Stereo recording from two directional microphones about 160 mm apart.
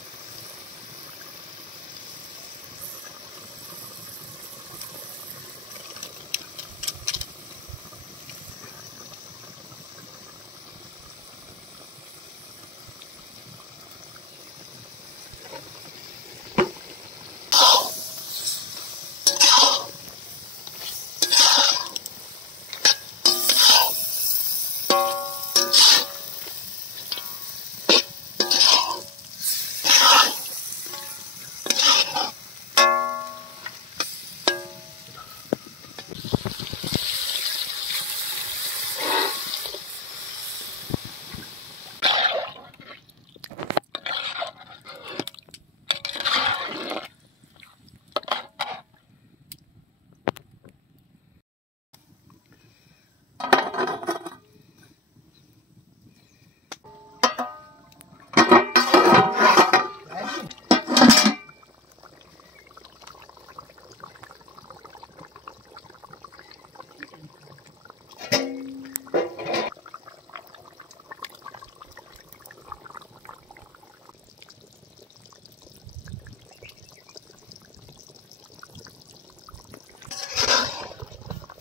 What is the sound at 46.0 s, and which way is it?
Crunch, 45° right (ahead or behind).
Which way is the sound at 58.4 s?
55° right (ahead or behind).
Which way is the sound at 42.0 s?
30° right (ahead or behind).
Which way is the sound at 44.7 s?
25° right (ahead or behind).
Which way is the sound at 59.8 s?
10° right (ahead or behind).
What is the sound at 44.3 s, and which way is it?
Dog, 20° right (ahead or behind).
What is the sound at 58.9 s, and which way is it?
Music, 10° right (ahead or behind).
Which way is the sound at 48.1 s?
25° right (ahead or behind).